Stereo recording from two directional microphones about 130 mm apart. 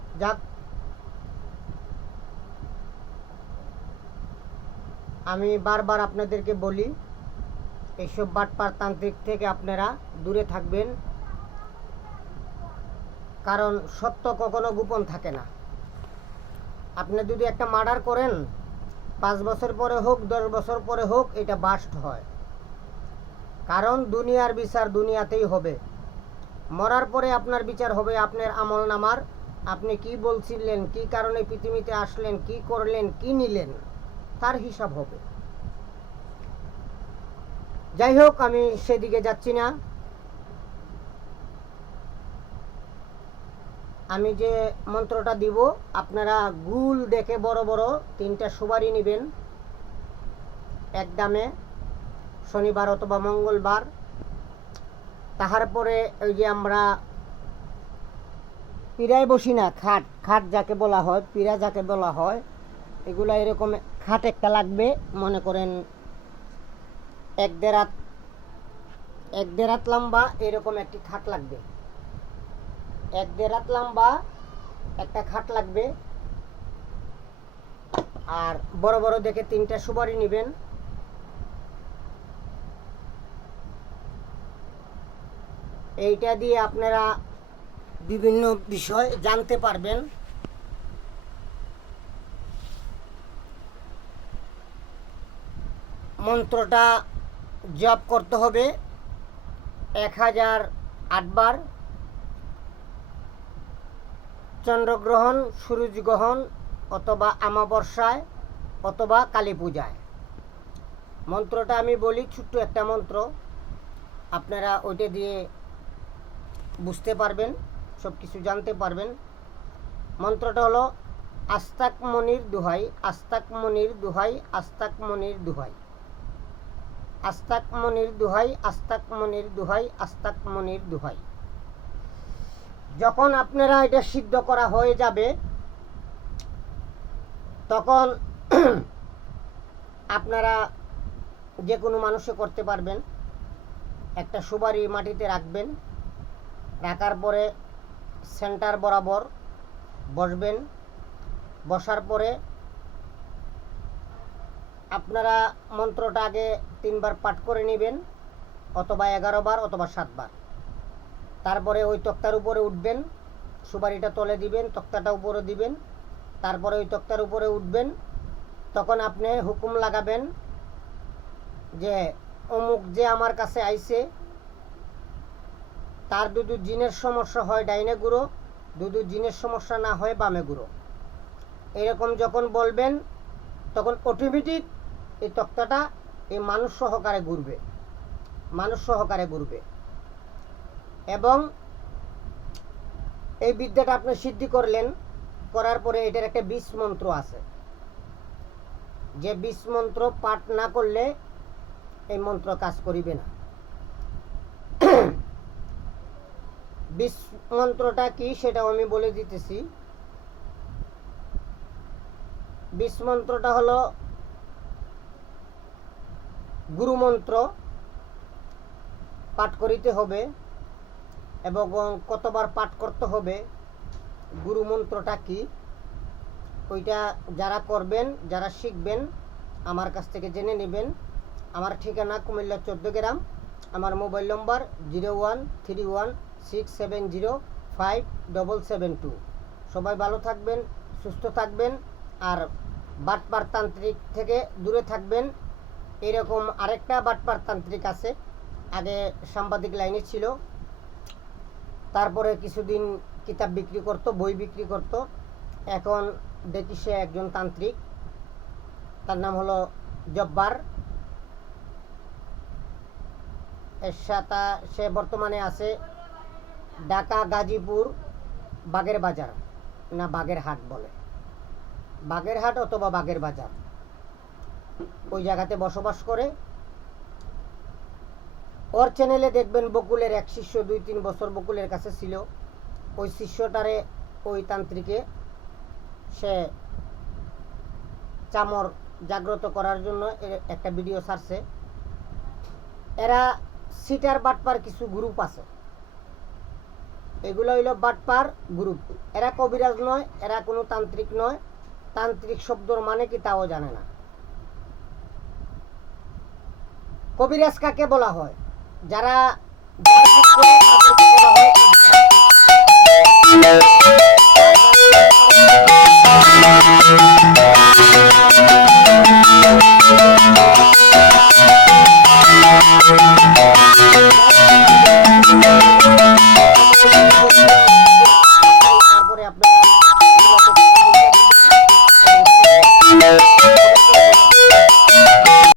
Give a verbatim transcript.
যাক, আমি বারবার আপনাদেরকে বলি এইসব বাটপার তান্ত্রিক থেকে আপনারা দূরে থাকবেন, কারণ সত্য কখনো গোপন থাকে না। আপনি যদি একটা মার্ডার করেন, পাঁচ বছর পরে হোক দশ বছর পরে হোক, এটা বাস্ট হয়, কারণ দুনিয়ার বিচার দুনিয়াতেই হবে। মরার পরে আপনার বিচার হবে আপনার আমল নামার, আপনি কি বলছিলেন, কি কারণে পৃথিবীতে আসলেন, কি করলেন, কি নিলেন, তার হিসাব হবে। যাই হোক, আমি সেদিকে যাচ্ছি না। আমি যে মন্ত্রটা দিব, আপনারা গুল দেখে বড় বড় তিনটা সুপারি নেবেন এক দামে, শনিবার অথবা মঙ্গলবার। তাহার পরে ওই যে আমরা পিড়ায় বসি না, খাট খাট যাকে বলা হয়, পিড়া যাকে বলা হয়, এগুলা এরকম খাট একটা লাগবে, মনে করেন এক দেড় হাত এক দেড় হাত লম্বা এরকম একটি খাট লাগবে, এক দেড় হাত লম্বা একটা খাট লাগবে। আর বড় বড় দেখে তিনটা সুপারি নেবেন। এইটা দিয়ে আপনারা বিভিন্ন বিষয় জানতে পারবেন। মন্ত্রটা জপ করতে হবে এক হাজার আটবার। চন্দ্রগ্রহণ, সূর্যগ্রহণ অথবা আমাবস্যায় অথবা কালী পূজায়। মন্ত্রটা আমি বলি, ছোট্ট একটা মন্ত্র, আপনারা ওইটা দিয়ে বুঝতে পারবেন, সব কিছু জানতে পারবেন। মন্ত্রটা হলো আস্তাক মনির দুহাই, আস্তাক মনির দুহাই, আস্তাক মনির দুহাই, আস্তাক মনির দুহাই, আস্তাক মনির দুহাই, আস্তাক মনির দুহাই। যখন আপনারা এটা সিদ্ধ করা হয়ে যাবে, তখন আপনারা যে কোনো মানুষে করতে পারবেন। একটা সুপারি মাটিতে রাখবেন, রাখার পরে সেন্টার বরাবর বসবেন। বসার পরে আপনারা মন্ত্রটা আগে তিনবার পাঠ করে নেবেন, অথবা এগারো বার অথবা সাতবার। তারপরে ওই তক্তার উপরে উঠবেন, সুপারিটা তলে দিবেন, তক্তাটা উপরে দিবেন, তারপরে ওই তক্তার উপরে উঠবেন। তখন আপনি হুকুম লাগাবেন যে অমুক যে আমার কাছে আইছে, তার যদি জিনের সমস্যা হয় ডাইনে ঘুরো, যদি জিনের সমস্যা না হয় বামে ঘুরো। এরকম যখন বলবেন তখন অটোমেটিক এই তক্তাটা এই মানুষ সহকারে ঘুরবে, মানুষ সহকারে ঘুরবে। এবং এই বিদ্যাটা আপনি সিদ্ধি করলেন, করার পরে এটার একটা বিশ মন্ত্র আছে, যে বিশ মন্ত্র পাঠ না করলে এই মন্ত্র কাজ করিবে না। বিশ মন্ত্রটা কি সেটাও আমি বলে দিতেছি। বিশ মন্ত্রটা হলো গুরু মন্ত্র, পাঠ করিতে হবে এবং কতবার পাঠ করতে হবে। গুরু মন্ত্রটা কি ওইটা যারা করবেন, যারা শিখবেন আমার কাছ থেকে জেনে নেবেন। আমার ঠিকানা কুমিল্লা চোদ্দ গ্রাম, আমার mobile number zero one three one six seven zero five double seven two. সবাই ভালো থাকবেন, সুস্থ থাকবেন, আর বাটপার তান্ত্রিক থেকে দূরে থাকবেন। এরকম আরেকটা বাটপার তান্ত্রিক আছে, আগে সাংবাদিক লাইনে ছিল, তারপরে কিছুদিন কিতাব বিক্রি করত, বই বিক্রি করত, এখন দেখি সে একজন তান্ত্রিক, তার নাম হলো জব্বার। এর সাথে সে বর্তমানে আছে ঢাকা, গাজীপুর, বাগের বাজার না বাগের হাট বলে, বাগের হাট অথবা বাগের বাজার, ওই জায়গাতে বসবাস করে। ওর চ্যানেলে দেখবেন বকুলের এক শিষ্য দুই তিন বছর বকুলের কাছে ছিল, ওই শিষ্যটারে ওই তান্ত্রিকে সে চামর জাগ্রত করার জন্য একটা ভিডিও ছাড়ছে। এরা সিটার বাটপার কিছু গ্রুপ আছে, এগুলো হইল বাটপার গ্রুপ। এরা কবিরাজ নয়, এরা কোনো তান্ত্রিক নয়, তান্ত্রিক শব্দর মানে কি তাও জানে না। কবিরাজ কাকে বলা হয়? যারা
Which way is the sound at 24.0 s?
Centre (ahead or behind).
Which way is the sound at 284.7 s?
25° left (ahead or behind).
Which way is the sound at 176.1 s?
5° right (ahead or behind).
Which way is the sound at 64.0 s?
20° right (ahead or behind).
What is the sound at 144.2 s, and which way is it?
Speech, centre (ahead or behind).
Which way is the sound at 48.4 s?
10° right (ahead or behind).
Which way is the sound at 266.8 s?
5° right (ahead or behind).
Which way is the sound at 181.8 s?
5° right (ahead or behind).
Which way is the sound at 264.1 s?
10° right (ahead or behind).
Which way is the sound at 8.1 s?
10° right (ahead or behind).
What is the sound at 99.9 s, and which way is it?
Speech, 5° left (ahead or behind).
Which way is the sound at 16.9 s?
Centre (ahead or behind).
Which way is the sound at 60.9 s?
30° right (ahead or behind).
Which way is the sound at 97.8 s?
40° left (ahead or behind).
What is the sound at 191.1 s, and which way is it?
A man's voice, 5° right (ahead or behind).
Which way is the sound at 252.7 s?
15° right (ahead or behind).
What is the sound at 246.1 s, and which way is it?
Speech, 5° right (ahead or behind).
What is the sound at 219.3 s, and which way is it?
Speech, 10° right (ahead or behind).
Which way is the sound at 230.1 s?
25° left (ahead or behind).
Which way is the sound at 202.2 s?
10° right (ahead or behind).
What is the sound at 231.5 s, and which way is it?
A woman's voice, 5° right (ahead or behind).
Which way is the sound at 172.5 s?
10° right (ahead or behind).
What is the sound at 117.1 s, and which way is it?
Speech, 40° left (ahead or behind).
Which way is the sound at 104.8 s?
5° left (ahead or behind).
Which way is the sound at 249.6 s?
20° left (ahead or behind).